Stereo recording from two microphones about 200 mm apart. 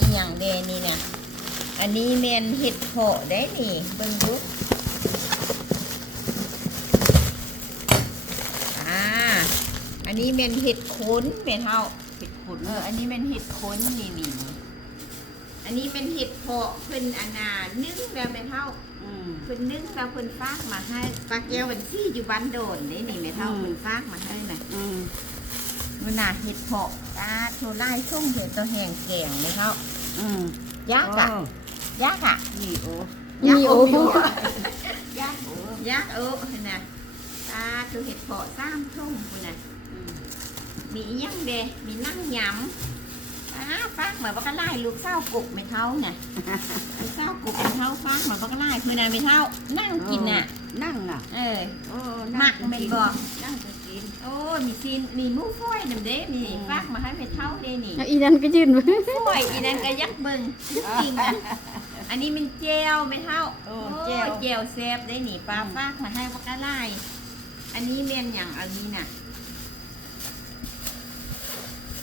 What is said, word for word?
อย่างเดนี่เนี่ยอันนี้แมนเห็ดเพาะได้นี่เบิ่งดูอ่าอันนี้แมนเห็ดขนแม่เท่าเห็ดขนเอออันนี้แมนเห็ดขนนี่นี่อันนี้เป็นเห็ดเพาะเพิ่นอันนานึ่งแล้วแม่เท่าเพิ่นนึ่งแล้วเพิ่นฟากมาให้ปลาแก้ววันซี่อยู่บ้านโดนได้นี่แม่เท่าเพิ่นฟากมาให้น่ะมันน่ะเห็ดเพาะตาโชไล่ช่วงเห็ดตัวแห้งแกงเลยเขาอืมยากอ่ะยากอ่ะนี่โอ้ยากโอ้ยากโอ้ยากโอ้เห็นไหมตาตัวเห็ดเพาะซ้ำช่วงคุณน่ะมียังเดมีนั่งยำอ่าฟักเหมือนบักไล่ลูกเศร้ากบไม่เท่าเนี่ยลูกเศร้ากบไม่เท่าฟักเหมือนบักไล่คือน่ะไม่เท่านั่งกินน่ะนั่งอ่ะเออหมักไม่บอกนั่งจะกินโอ้มีซีนมีมูฟอยน้ำเด้มีฟักมาให้ไม่เท่าเด้นี่อีนั่นก็ยืนมูฟอยอีนั่นก็ยักเบิ่งจริงอ่ะอันนี้มันเจลไม่เท่าโอ้เจลเจลเซฟได้หนิปลาฟักมาให้บักไล่อันนี้เมียนอย่างอันนี้น่ะ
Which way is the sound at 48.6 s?
30° left (ahead or behind).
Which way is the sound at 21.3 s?
5° left (ahead or behind).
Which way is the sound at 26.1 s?
10° left (ahead or behind).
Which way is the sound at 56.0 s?
5° left (ahead or behind).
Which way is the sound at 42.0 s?
5° left (ahead or behind).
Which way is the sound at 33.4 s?
20° left (ahead or behind).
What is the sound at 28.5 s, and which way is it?
Speech, 20° left (ahead or behind).